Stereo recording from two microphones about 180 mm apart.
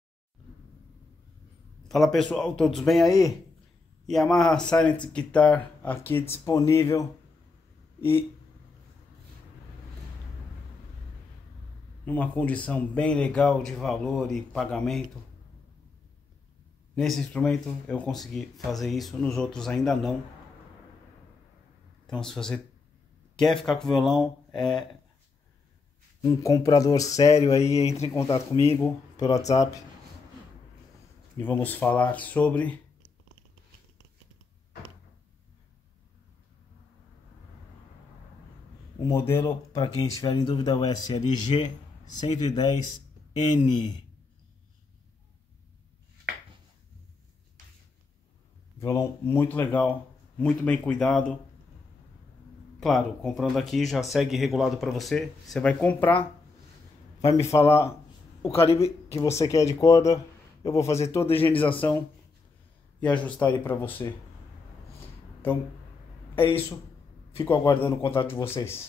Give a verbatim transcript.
Fala pessoal, todos bem aí? Yamaha Silent Guitar aqui disponível e numa condição bem legal de valor e pagamento. Nesse instrumento eu consegui fazer isso, nos outros ainda não. Então se você quer ficar com o violão, é um comprador sério aí, entre em contato comigo pelo WhatsApp. E vamos falar sobre o modelo, para quem estiver em dúvida, o S L G cento e dez N. Violão muito legal, muito bem cuidado. Claro, comprando aqui já segue regulado para você. Você vai comprar, vai me falar o calibre que você quer de corda. Eu vou fazer toda a higienização e ajustar ele para você. Então, é isso. Fico aguardando o contato de vocês.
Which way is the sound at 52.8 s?
Centre (ahead or behind).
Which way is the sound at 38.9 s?
15° left (ahead or behind).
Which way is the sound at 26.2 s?
20° left (ahead or behind).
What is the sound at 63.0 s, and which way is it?
Speech, 10° left (ahead or behind).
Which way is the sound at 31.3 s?
10° left (ahead or behind).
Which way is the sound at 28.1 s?
15° left (ahead or behind).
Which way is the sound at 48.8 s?
15° left (ahead or behind).